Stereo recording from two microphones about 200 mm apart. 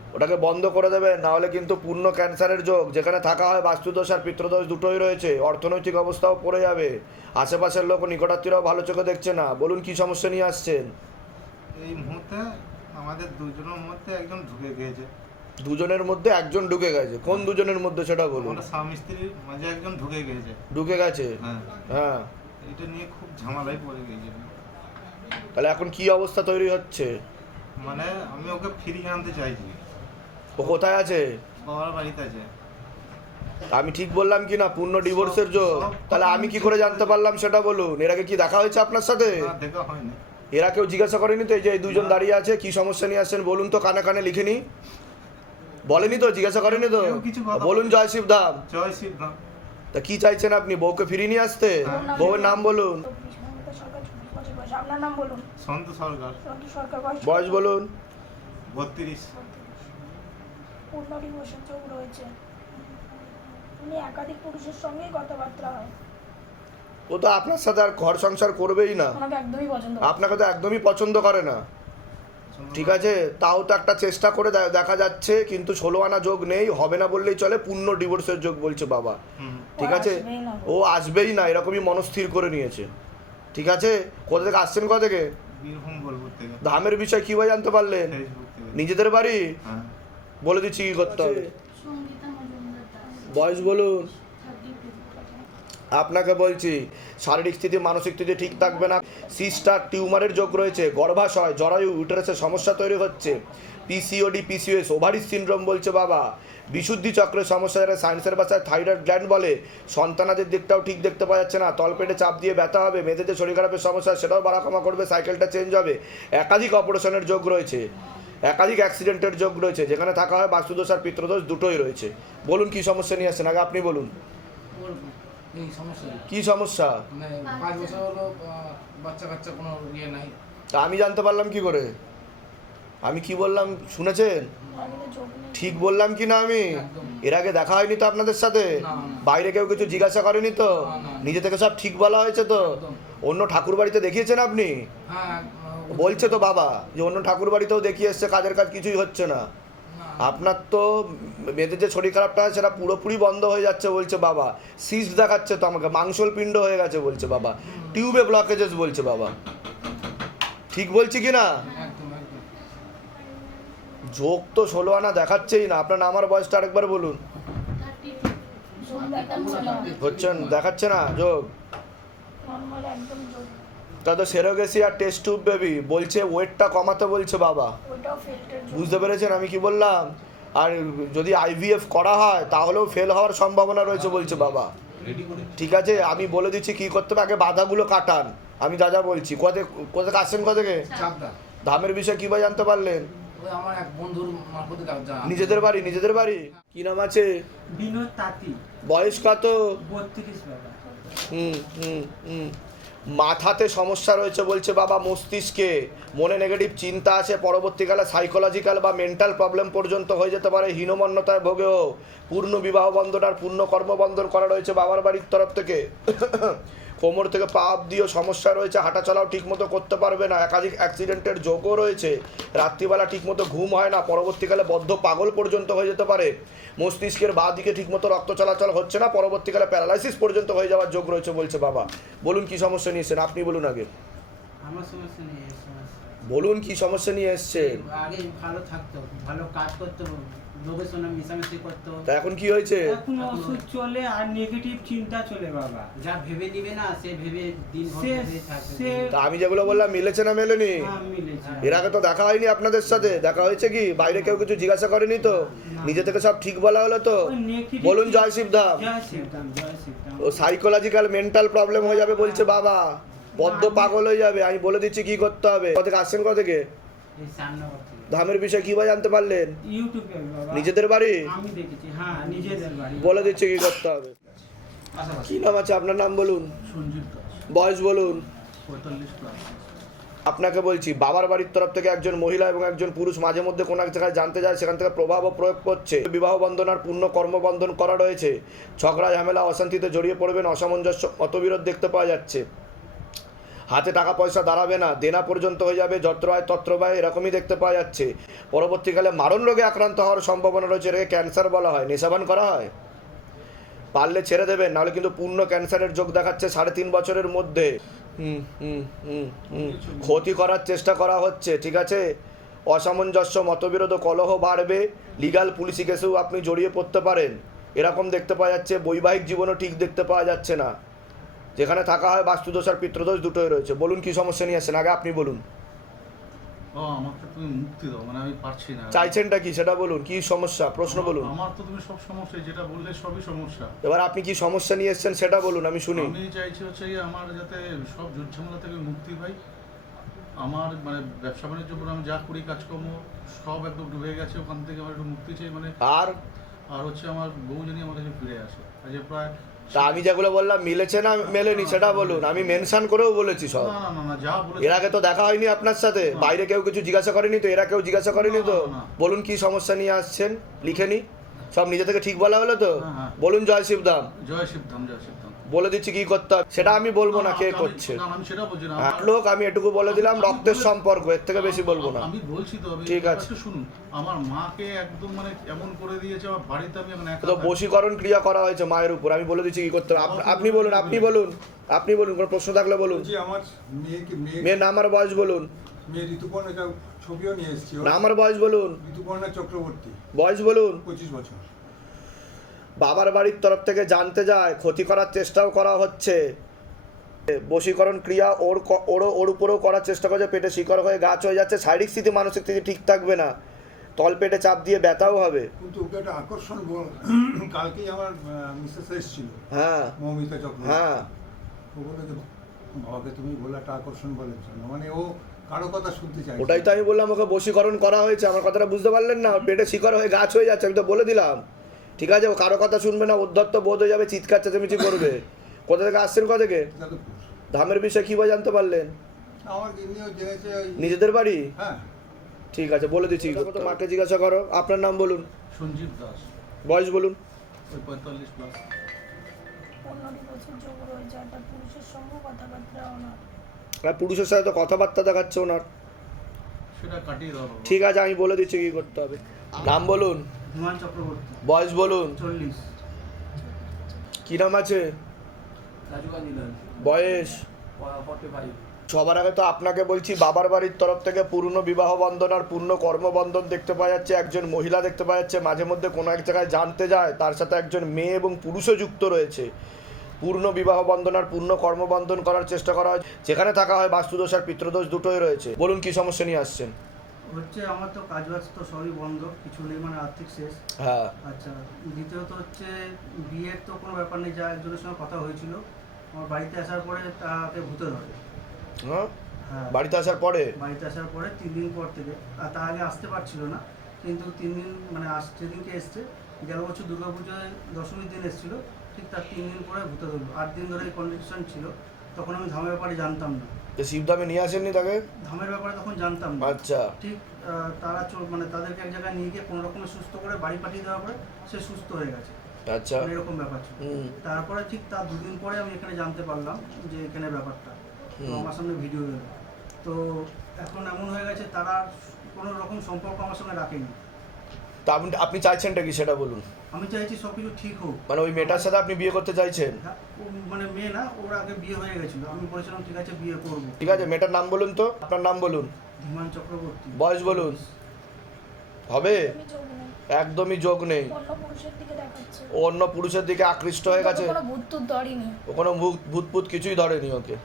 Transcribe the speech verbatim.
ওটাকে বন্ধ করে দেবেন, নাহলে কিন্তু পূর্ণ ক্যান্সারের যোগ, যেখানে থাকা হয় বাস্তুদোষ আর পিতৃদোষ দুটোই রয়েছে, অর্থনৈতিক অবস্থাও পড়ে যাবে, আশেপাশের লোক নিকটাত্মীয়রাও ভালো চোখে দেখছে না। বলুন কি সমস্যা নিয়ে আসছেন? এই মুহূর্তে আমাদের দুজনের মধ্যে একজন ঢুকে গিয়েছে। দুজনের মধ্যে একজন ঢুকে গেছে? কোন দুজনের মধ্যে সেটা বলুন। স্বামী স্ত্রীর মাঝে একজন ঢুকে গেছে। ঢুকে গেছে? হ্যাঁ হ্যাঁ। এটা নিয়ে খুব ঝামেলায় পড়ে গেছে। তাহলে এখন কি অবস্থা তৈরি হচ্ছে? মানে আমি ওকে ফিরিয়ে আনতে চাইছি। ও কোথায় আছে? বাবার বাড়িতে আছে। আমি ঠিক বললাম কি না? পূর্ণ ডিভোর্সের যোগ। তাহলে আমি কি করে জানতে পারলাম সেটা বলুন। এর আগে কি দেখা হয়েছে আপনার সাথে? দেখা হয়নি। এরা কেউ জিজ্ঞাসা করেনি তো? এই যে এই দুজন দাঁড়িয়ে আছে, কি সমস্যা নিয়ে আসছেন বলুন তো, কানে কানে লিখে নি, বলেনি তো? জিজ্ঞাসা করেনি তো? বলুন জয় শিবধাম। জয় শিবধাম। তা কি চাইছেন আপনি? বউকে ফিরিয়ে নিয়ে আসতে? বউয়ের নাম বলুন। আপনার নাম বলুন। সন্তু সরকার। সন্তু সরকার। বয়স বলুন। বত্রিশ। পূর্ণ ডিভোর্সের যোগ রয়েছে। উনি একাধিক পুরুষের সঙ্গে কথাবার্তা হয়। ও তো আপনার সাথে আর ঘর সংসার করবেই না। আমাকে একদমই পছন্দ করে না। আপনাকে তো একদমই পছন্দ করে না। ঠিক আছে, তাও তো একটা চেষ্টা করে দেখা যাচ্ছে, কিন্তু ষোলো আনা যোগ নেই, হবে না বললেই চলে, পূর্ণ ডিভোর্সের যোগ বলছে বাবা। ঠিক আছে, ও আসবেই না, এরকমই মনস্থির করে নিয়েছে। ঠিক আছে, কোথা থেকে আসছেন? কোথা থেকে? বীরভূম বোলপুর থেকে। ধামের বিষয় কিভাবে জানতে পারলেন? নিজেদের বাড়ি? বলে দিচ্ছি কি করতে হবে। বয়স বলুন। আপনাকে বলছি, শারীরিক স্থিতি মানসিক স্থিতি ঠিক থাকবে না। সিস্টার টিউমারের যোগ রয়েছে, গর্ভাশয় জরায়ু ইউটেরাসের সমস্যা তৈরি হচ্ছে, পিসিওডি পিসিওএস ওভারি সিনড্রোম বলছে বাবা, বিশুদ্ধি চক্রের সমস্যা, যারা সায়েন্সের ভাষায় থাইরয়েড গ্ল্যান্ড বলে, সন্তানাদের দিকটাও ঠিক দেখতে পাওয়া যাচ্ছে না, তলপেটে চাপ দিয়ে ব্যথা হবে, মেয়েদের শরীর খারাপের সমস্যা সেটাও বাড়া কমা করবে, সাইকেলটা চেঞ্জ হবে, একাধিক অপারেশনের যোগ রয়েছে, একাধিক অ্যাক্সিডেন্টের যোগ রয়েছে, যেখানে থাকা হয় বাস্তুদোষ আর পিতৃদোষ দুটোই রয়েছে। বলুন কি সমস্যা নিয়ে আসছেন? আগে আপনি বলুন। কি সমস্যা? পাঁচ বছর হলো বাচ্চা কাচ্চা কোনো ইয়ে নাই। তা আমি জানতে পারলাম কি করে? আমি কি বললাম শুনেছেন? ঠিক বললাম কি না? আমি এর আগে দেখা হয়নি তো আপনাদের সাথে? বাইরে কেউ কিছু জিজ্ঞাসা করেনি তো? নিজে থেকে সব ঠিক বলা হয়েছে তো? অন্য ঠাকুর বাড়িতে দেখিয়েছেন আপনি? বলছে তো বাবা যে অন্য ঠাকুর বাড়িতেও দেখিয়ে এসছে, কাজের কাজ কিছুই হচ্ছে না। আপনার তো মেয়েদের যে শরীর খারাপটা হয় সেটা পুরোপুরি বন্ধ হয়ে যাচ্ছে বলছে বাবা, সিস্ট দেখাচ্ছে তো আমাকে, মাংসল পিণ্ড হয়ে গেছে বলছে বাবা, টিউবে ব্লকেজেস বলছে বাবা। ঠিক বলছি কি না? যোগ তো ষোলো আনা দেখাচ্ছেই না। আপনার আমার বয়সটা আরেকবার বলুন। হচ্ছেন দেখাচ্ছে না যোগ? তা তো সেরোগেসি আর টেস্ট টিউব বেবি বলছে, ওয়েটটা কমাতে বলছে বাবা। বুঝতে পেরেছেন আমি কি বললাম? আর যদি আইভিএফ করা হয় তাহলেও ফেল হওয়ার সম্ভাবনা রয়েছে বলছে বাবা। ঠিক আছে, আমি বলে দিচ্ছি কি করতে হবে। আগে বাধাগুলো কাটান, আমি যা যা বলছি। কোথায় কোথায় আসছেন? কোথা থেকে? ধামের বিষয় কিভাবে জানতে পারলেন? আমার এক বন্ধুর মারফতে। নিজেদের বাড়ি? নিজেদের বাড়ি। কি নাম আছে? বিনোদ তাঁতি। বয়স কত? বত্রিশ বাবা। হুম হুম হুম মাথাতে সমস্যা রয়েছে বলছে বাবা, মস্তিষ্কে মনে নেগেটিভ চিন্তা আসে, পরবর্তীকালে সাইকোলজিক্যাল বা মেন্টাল প্রবলেম পর্যন্ত হয়ে যেতে পারে, হীনমন্যতায় ভোগেও। পূর্ণ বিবাহ বন্ধন আর পূর্ণ কর্মবন্ধন করা রয়েছে বাবার বাড়ির তরফ থেকে। কোমর থেকে পা অব্দিও সমস্যা রয়েছে, হাঁটা চলাও ঠিকমতো করতে পারবে না, একাধিক অ্যাক্সিডেন্টের যোগও রয়েছে, রাত্রিবেলা ঠিকমতো ঘুম হয় না, পরবর্তীকালে বদ্ধ পাগল পর্যন্ত হয়ে যেতে পারে, মস্তিষ্কের বাঁ দিকে ঠিকমতো রক্ত চলাচল হচ্ছে না, পরবর্তীকালে প্যারালাইসিস পর্যন্ত হয়ে যাওয়ার যোগ রয়েছে বলছে বাবা। বলুন কি সমস্যা নিয়েছেন? আপনি বলুন আগে। আমার সমস্যা নিয়ে বলুন কি সমস্যা নিয়ে এসেছেন? আগে ভালো থাকতো, ভালো কাজ করতো, লোকের সঙ্গে মিশামিশি করতো। তা এখন কি হয়েছে? এখন ওষুধ চলে আর নেগেটিভ চিন্তা চলে বাবা। যা ভেবে দিবে না সে ভেবে দিন ভরে থাকে। তা আমি যেগুলো বললাম মিলেছে না মেলেনি? হ্যাঁ মিলেছে। এর আগে তো দেখা হয়নি আপনাদের সাথে? দেখা হয়েছে কি? বাইরে কেউ কিছু জিজ্ঞাসা করেনি তো? নিজে থেকে সব ঠিক বলা হলো তো? বলুন জয় শিবধাম। জয় শিবধাম। জয় শিবধাম। ও সাইকোলজিক্যাল মেন্টাল প্রবলেম হয়ে যাবে বলছে বাবা, বদ্ধ পাগল হয়ে যাবে। আমি বলে দিচ্ছি কি করতে হবে। কোথা থেকে আসছেন? কোথা থেকে? ধামের বিষয় কিভাবে জানতে পারলেন? ইউটিউবে বাবা। নিজেদের বাড়ি? আমি দেখেছি। হ্যাঁ নিজেদের বাড়ি। বলে দিচ্ছি কি করতে হবে। কি নাম আছে আপনার? নাম বলুন। সঞ্জিত দাস। বয়স বলুন। পঁয়তাল্লিশ প্লাস। আপনাকে বলছি, বাবার বাড়ির তরফ থেকে একজন মহিলা এবং একজন পুরুষ মাঝে মধ্যে কোনো এক জায়গায় জানতে যায়, সেখান থেকে প্রভাব প্রয়োগ করছে। বিবাহ বন্ধন আর পূর্ণ কর্মবন্ধন করা রয়েছে। ঝগড়া ঝামেলা অশান্তিতে জড়িয়ে পড়বেন, অসামঞ্জস্য মতবিরোধ দেখতে পাওয়া যাচ্ছে। হাতে টাকা পয়সা দাঁড়াবে না, দেনা পর্যন্ত হয়ে যাবে, যত্রবায় তত্রবায় এরকমই দেখতে পাওয়া যাচ্ছে। পরবর্তীকালে মারণ রোগে আক্রান্ত হওয়ার সম্ভাবনা রয়েছে, এটাকে ক্যান্সার বলা হয়। নেশাবান করা হয়, পারলে ছেড়ে দেবেন, নাহলে কিন্তু পূর্ণ ক্যান্সারের যোগ দেখাচ্ছে সাড়ে তিন বছরের মধ্যে। হুম হুম হুম হুম ক্ষতি করার চেষ্টা করা হচ্ছে, ঠিক আছে। অসামঞ্জস্য মতবিরোধ কলহ বাড়বে, লিগাল পুলিশি কেসেও আপনি জড়িয়ে পড়তে পারেন, এরকম দেখতে পাওয়া যাচ্ছে। বৈবাহিক জীবনও ঠিক দেখতে পাওয়া যাচ্ছে না, যেখানে থাকা হয় বাস্তুদোষ আর পিতৃদোষ দুটোই রয়েছে। বলুন কি সমস্যা নিয়ে আসছেন, আগে আপনি বলুন। ও আমাকে তুমি মুক্তি দাও, মানে আমি পারছি না। চাইছেনটা কি সেটা বলুন, কি সমস্যা প্রশ্ন বলুন। আমার তো তুমি সব সমস্যা যেটা বললে সবই সমস্যা। এবার আপনি কি সমস্যা নিয়ে এসেছেন সেটা বলুন, আমি শুনি। আমি চাইছি হচ্ছে আমার যাতে সব ঝামেলা থেকে মুক্তি পাই। আমার মানে ব্যবসা বাণিজ্য করে আমি যা করি কাজকর্ম সব একদম ডুবে গেছে, ওখান থেকে আমার একটু মুক্তি চাই। মানে আর আর হচ্ছে আমার বউ জানি আমার কাছে ফিরে আসে। আজ প্রায় তা আমি যেগুলো বললাম মিলেছে না মেলেনি সেটা বলুন। আমি মেনশন করেও বলেছি সব। না না না যা বলেছি। এর আগে তো দেখা হয়নি আপনার সাথে, বাইরে কেউ কিছু জিজ্ঞাসা করেনি তো, এরা কেউ জিজ্ঞাসা করেনি তো। বলুন কি সমস্যা নিয়ে আসছেন, লিখে নি। সব নিজে থেকে ঠিক বলা হলো তো। বলুন জয় শিবধাম। জয় শিবধাম জয় শিবধাম। বলে দিচ্ছি কি করতে হবে, সেটা আমি বলবো না কে করছে। লোক আমি এটুকু বলে দিলাম, রক্তের সম্পর্ক, এর থেকে বেশি বলবো না। আমি বলছি তো, ঠিক আছে শুনুন। আমার মাকে একদম মানে এমন করে দিয়েছে, আমার বাড়িতে আমি এখন একা। তো বশীকরণ ক্রিয়া করা হয়েছে মায়ের উপর, আমি বলে দিচ্ছি কি করতে হবে। আপনি বলুন, আপনি বলুন, আপনি বলুন, কোনো প্রশ্ন থাকলে বলুন। আমার মেয়েকে মেয়ের নাম আর বয়স বলুন। মেয়ে ঋতুপর্ণা, ছবিও নিয়ে এসেছি। নাম আর বয়স বলুন। ঋতুপর্ণা চক্রবর্তী। বয়স বলুন। পঁচিশ বছর। বাবার বাড়ির তরফ থেকে জানতে যায়, ক্ষতি করার চেষ্টাও করা হচ্ছে। বশীকরণ ক্রিয়া ওর ওর ওর উপরেও করার চেষ্টা করছে, পেটে শিকড় হয়ে গাছ হয়ে যাচ্ছে। শারীরিক স্থিতি মানসিক স্থিতি ঠিক থাকবে না, তল পেটে চাপ দিয়ে ব্যথাও হবে। কিন্তু ওকে একটা আকর্ষণ বল, কালকেই আমার মিসেস এসেছিল। হ্যাঁ মৌমিতা চক্রবর্তী। হ্যাঁ ও বলে যে বাবাকে তুমি বলে একটা আকর্ষণ বলের জন্য, মানে ও কারো কথা শুনতে চাই। ওটাই তো আমি বললাম, ওকে বশীকরণ করা হয়েছে। আমার কথাটা বুঝতে পারলেন না? পেটে শিকড় হয়ে গাছ হয়ে যাচ্ছে, আমি তো বলে দিলাম। ঠিক আছে, ও কারো কথা শুনবে না, উদ্ধত্ত বোধ হয়ে যাবে, চিৎকার চেঁচামেচি করবে। কোথা থেকে আসছেন, কোথা থেকে? ধামের বিষয়ে কীভাবে জানতে পারলেন? নিজেদের বাড়ি? হ্যাঁ ঠিক আছে, বলে দিচ্ছি। মাকে জিজ্ঞাসা করো। আপনার নাম বলুন। সঞ্জিত দাস। বয়স বলুন। পঁয়তাল্লিশ প্লাস। পুরুষের সাথে তো কথাবার্তা দেখাচ্ছে ওনার, সেটা কাটিয়ে দাও। ঠিক আছে, আমি বলে দিচ্ছি কি করতে হবে। নাম বলুন। হুমান চক্রবর্তী। বয়স বলুন। চল্লিশ। কি নাম আছে? রাজু কাঞ্জিলাল। বয়স পঁয়তাল্লিশ। সবার আগে তো আপনাকে বলছি, বাবার বাড়ির তরফ থেকে পূর্ণ বিবাহ বন্ধন আর পূর্ণ কর্মবন্ধন দেখতে পাওয়া যাচ্ছে। একজন মহিলা দেখতে পাওয়া যাচ্ছে, মাঝে মধ্যে কোনো এক জায়গায় জানতে যায়, তার সাথে একজন মেয়ে এবং পুরুষও যুক্ত রয়েছে। পূর্ণ বিবাহ বন্ধন আর পূর্ণ কর্মবন্ধন করার চেষ্টা করা হয়, যেখানে থাকা হয় বাস্তুদোষ আর পিতৃদোষ দুটোই রয়েছে। বলুন কি সমস্যা নিয়ে আসছেন। হচ্ছে আমার তো কাজ বাজ তো সবই বন্ধ, কিছু নেই, মানে আর্থিক শেষ। হ্যাঁ আচ্ছা। দ্বিতীয়ত হচ্ছে বিয়ের তো কোনো ব্যাপার নেই, যা একজনের সঙ্গে কথা হয়েছিল, আমার বাড়িতে আসার পরে তাকে ভূতে ধরে। হ্যাঁ বাড়িতে আসার পরে বাড়িতে আসার পরে তিন দিন পর থেকে, আর তার আগে আসতে পারছিল না, কিন্তু তিন দিন মানে আজ যেদিনকে এসছে, গেল বছর দুর্গা পুজোয় দশমীর দিন এসেছিলো, ঠিক তার তিন দিন পরে ভূতে ধরলো। আট দিন ধরে এই কন্ডিশন ছিল, তখন আমি ধামের ব্যাপারে জানতাম না। শিবধামে নিয়ে আসেননি তাকে? ধামের ব্যাপারে তখন জানতাম না। আচ্ছা ঠিক। তারা মানে তাদেরকে এক জায়গায় নিয়ে গিয়ে কোনো রকমে সুস্থ করে বাড়ি পাঠিয়ে দেওয়ার পরে সে সুস্থ হয়ে গেছে। আচ্ছা এরকম ব্যাপার ছিল। তারপরে ঠিক তার দুদিন পরে আমি এখানে জানতে পারলাম যে এখানে ব্যাপারটা, তো আমার সামনে ভিডিও এলো। তো এখন এমন হয়ে গেছে, তারা কোনো রকম সম্পর্ক আমার সঙ্গে রাখেনি। তা আপনি চাইছেনটা কি সেটা বলুন। আমি চাইছি সব কিছু ঠিক হোক। মানে ওই মেয়েটার সাথে আপনি বিয়ে করতে চাইছেন? মানে মেয়ে না, ওর আগে বিয়ে হয়ে গেছিল, আমি বলেছিলাম ঠিক আছে বিয়ে করব। ঠিক আছে, মেয়েটার নাম বলুন তো। আপনার নাম বলুন। হুমান চক্রবর্তী। বয়স বলুন। হবে? একদমই যোগ নেই, অন্য পুরুষের দিকে আকৃষ্ট হয়ে গেছে। ও কোনো ভূত ভূত কিছুই ধরেনি ওকে।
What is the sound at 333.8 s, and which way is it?
A man's voice, 35° right (ahead or behind).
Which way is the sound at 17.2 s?
35° right (ahead or behind).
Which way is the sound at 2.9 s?
50° right (ahead or behind).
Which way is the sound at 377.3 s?
35° right (ahead or behind).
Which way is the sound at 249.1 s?
40° right (ahead or behind).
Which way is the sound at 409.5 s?
45° right (ahead or behind).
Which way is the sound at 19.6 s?
10° right (ahead or behind).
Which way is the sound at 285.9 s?
35° right (ahead or behind).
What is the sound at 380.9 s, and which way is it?
Speech, 40° right (ahead or behind).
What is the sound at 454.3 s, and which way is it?
A man's voice, 40° left (ahead or behind).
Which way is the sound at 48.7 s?
10° right (ahead or behind).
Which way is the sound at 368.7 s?
55° right (ahead or behind).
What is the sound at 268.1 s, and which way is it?
Speech, 40° right (ahead or behind).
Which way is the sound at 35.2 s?
50° right (ahead or behind).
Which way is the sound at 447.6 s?
30° left (ahead or behind).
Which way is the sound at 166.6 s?
40° right (ahead or behind).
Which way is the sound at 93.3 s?
40° right (ahead or behind).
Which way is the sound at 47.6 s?
55° right (ahead or behind).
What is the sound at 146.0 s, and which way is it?
A man's voice, 45° right (ahead or behind).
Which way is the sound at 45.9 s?
55° right (ahead or behind).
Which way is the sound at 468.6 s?
35° left (ahead or behind).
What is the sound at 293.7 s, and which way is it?
A man's voice, 40° right (ahead or behind).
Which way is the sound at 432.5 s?
45° right (ahead or behind).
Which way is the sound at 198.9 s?
40° right (ahead or behind).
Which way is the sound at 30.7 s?
50° right (ahead or behind).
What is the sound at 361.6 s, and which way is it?
A man's voice, 45° right (ahead or behind).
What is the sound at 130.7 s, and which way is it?
A man's voice, 45° right (ahead or behind).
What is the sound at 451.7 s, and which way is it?
Speech, 30° left (ahead or behind).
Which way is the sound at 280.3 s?
40° right (ahead or behind).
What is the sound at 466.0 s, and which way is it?
Speech, 45° left (ahead or behind).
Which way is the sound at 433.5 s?
35° left (ahead or behind).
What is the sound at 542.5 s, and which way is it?
Speech, 30° left (ahead or behind).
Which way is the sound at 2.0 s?
50° right (ahead or behind).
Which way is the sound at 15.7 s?
45° right (ahead or behind).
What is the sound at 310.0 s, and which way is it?
Speech, 35° right (ahead or behind).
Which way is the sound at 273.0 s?
40° right (ahead or behind).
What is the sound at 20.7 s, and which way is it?
A man's voice, 50° right (ahead or behind).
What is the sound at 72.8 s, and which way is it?
A man's voice, 50° right (ahead or behind).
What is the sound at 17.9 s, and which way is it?
A man's voice, 50° right (ahead or behind).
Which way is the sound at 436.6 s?
35° left (ahead or behind).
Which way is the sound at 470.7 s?
45° left (ahead or behind).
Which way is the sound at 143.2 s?
40° right (ahead or behind).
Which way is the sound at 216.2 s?
25° right (ahead or behind).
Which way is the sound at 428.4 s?
40° right (ahead or behind).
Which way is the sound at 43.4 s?
40° right (ahead or behind).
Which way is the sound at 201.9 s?
40° right (ahead or behind).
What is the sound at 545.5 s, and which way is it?
A man's voice, 30° left (ahead or behind).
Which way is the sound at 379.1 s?
40° right (ahead or behind).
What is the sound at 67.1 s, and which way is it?
A man's voice, 50° right (ahead or behind).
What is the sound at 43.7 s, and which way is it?
A man's voice, 55° right (ahead or behind).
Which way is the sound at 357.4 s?
50° right (ahead or behind).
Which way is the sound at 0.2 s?
50° right (ahead or behind).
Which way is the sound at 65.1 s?
5° right (ahead or behind).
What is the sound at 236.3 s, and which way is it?
Speech, 40° right (ahead or behind).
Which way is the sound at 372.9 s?
40° right (ahead or behind).